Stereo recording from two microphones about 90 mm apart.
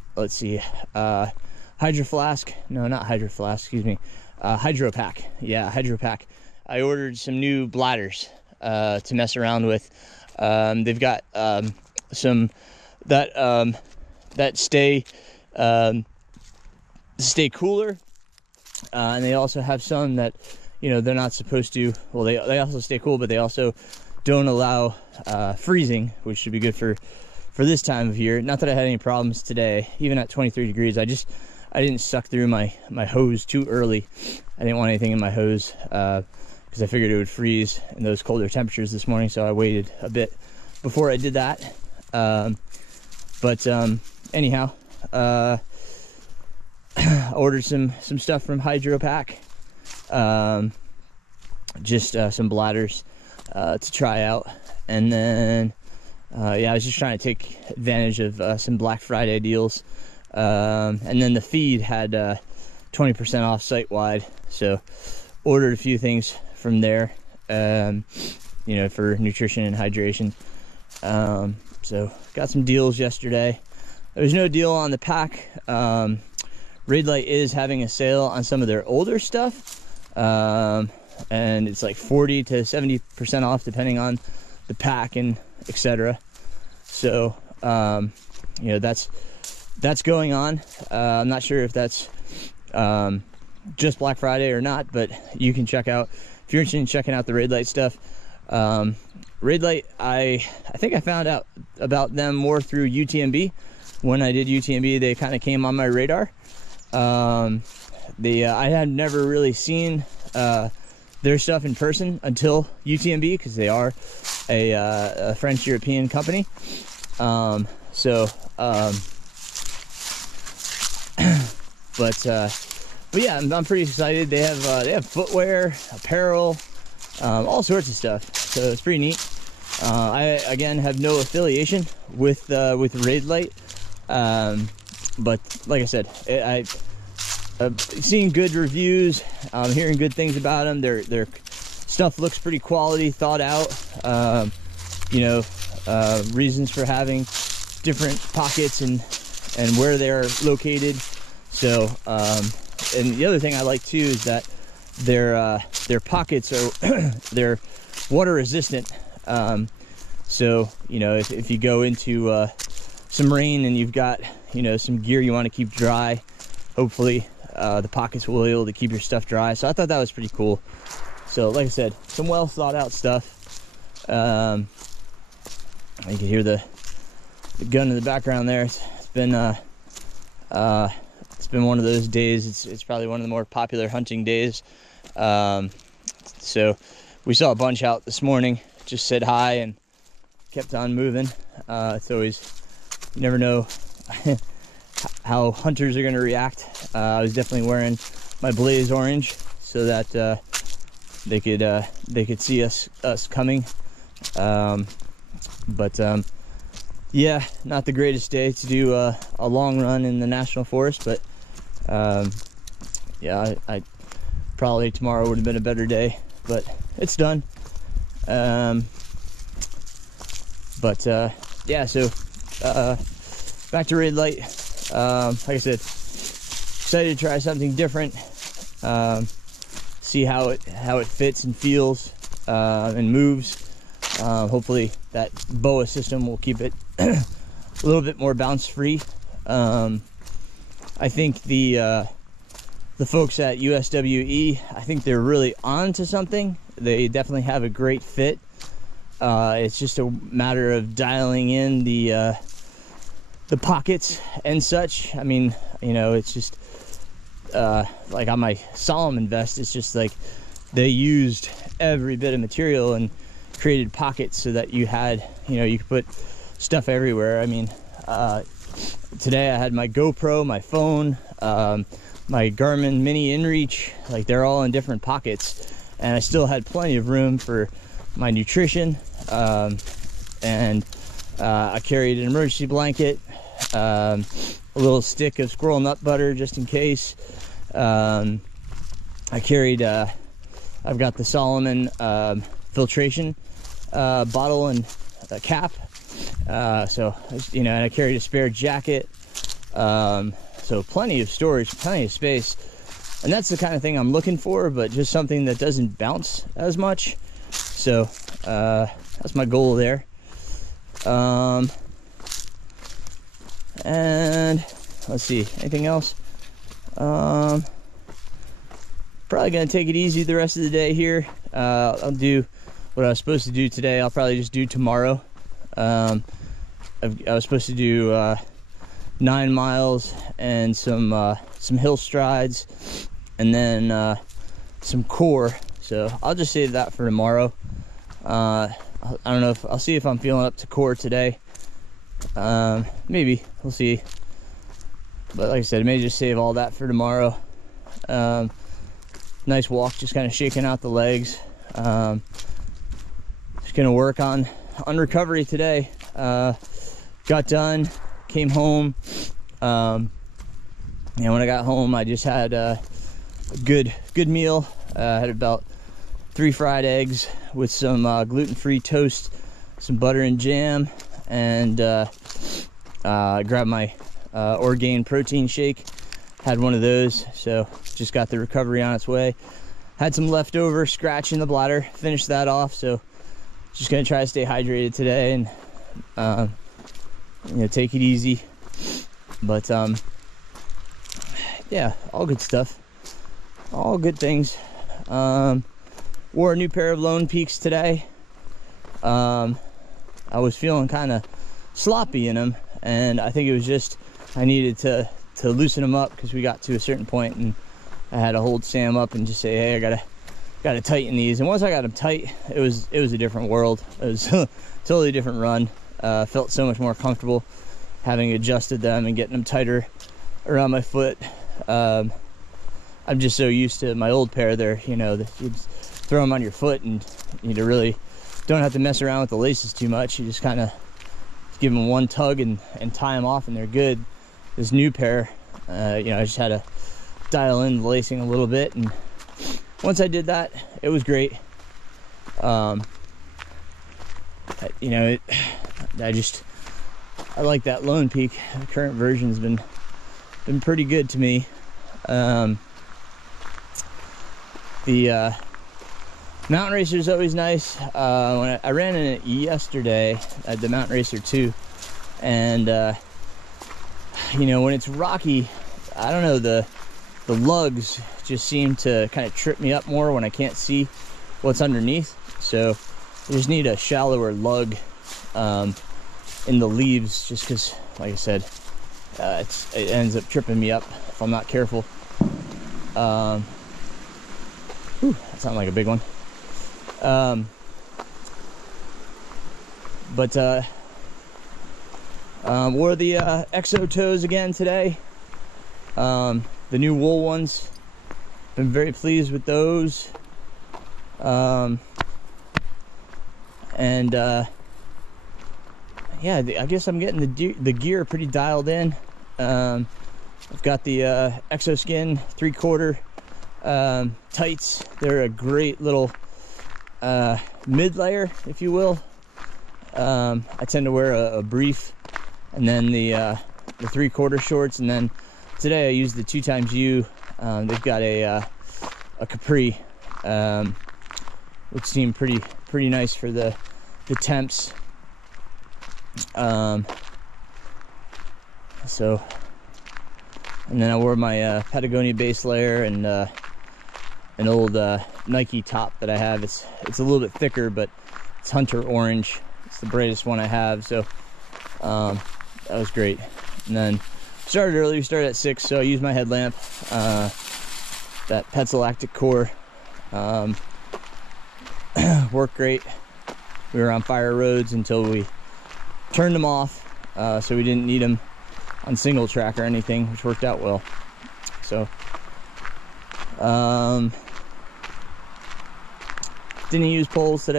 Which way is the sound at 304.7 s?
35° left (ahead or behind).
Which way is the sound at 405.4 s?
30° left (ahead or behind).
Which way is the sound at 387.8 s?
35° left (ahead or behind).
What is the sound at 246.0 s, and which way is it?
Speech, 30° left (ahead or behind).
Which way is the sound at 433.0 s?
30° left (ahead or behind).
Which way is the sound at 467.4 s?
15° right (ahead or behind).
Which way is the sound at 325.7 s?
35° left (ahead or behind).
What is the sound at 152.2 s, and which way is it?
Speech, centre (ahead or behind).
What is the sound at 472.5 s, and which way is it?
Speech, 40° left (ahead or behind).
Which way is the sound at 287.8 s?
40° left (ahead or behind).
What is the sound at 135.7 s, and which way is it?
Speech, 40° left (ahead or behind).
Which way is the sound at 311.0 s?
40° left (ahead or behind).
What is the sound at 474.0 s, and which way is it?
Speech, 40° left (ahead or behind).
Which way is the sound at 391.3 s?
35° left (ahead or behind).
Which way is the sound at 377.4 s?
35° left (ahead or behind).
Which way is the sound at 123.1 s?
40° left (ahead or behind).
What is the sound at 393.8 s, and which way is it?
Speech, 35° left (ahead or behind).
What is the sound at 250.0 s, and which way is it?
Speech, 40° left (ahead or behind).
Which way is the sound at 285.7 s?
35° left (ahead or behind).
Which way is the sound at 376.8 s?
20° right (ahead or behind).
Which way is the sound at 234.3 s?
35° left (ahead or behind).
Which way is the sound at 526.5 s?
40° left (ahead or behind).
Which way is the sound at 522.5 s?
35° left (ahead or behind).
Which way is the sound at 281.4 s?
35° left (ahead or behind).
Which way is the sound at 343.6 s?
Centre (ahead or behind).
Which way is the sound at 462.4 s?
40° left (ahead or behind).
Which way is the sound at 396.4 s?
35° left (ahead or behind).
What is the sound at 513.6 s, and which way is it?
Speech, 40° left (ahead or behind).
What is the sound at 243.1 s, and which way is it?
Speech, 35° left (ahead or behind).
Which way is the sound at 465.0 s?
35° left (ahead or behind).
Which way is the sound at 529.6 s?
40° left (ahead or behind).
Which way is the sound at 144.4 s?
Centre (ahead or behind).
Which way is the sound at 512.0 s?
35° left (ahead or behind).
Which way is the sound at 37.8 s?
35° left (ahead or behind).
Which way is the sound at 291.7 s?
40° left (ahead or behind).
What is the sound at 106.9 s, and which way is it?
Speech, 35° left (ahead or behind).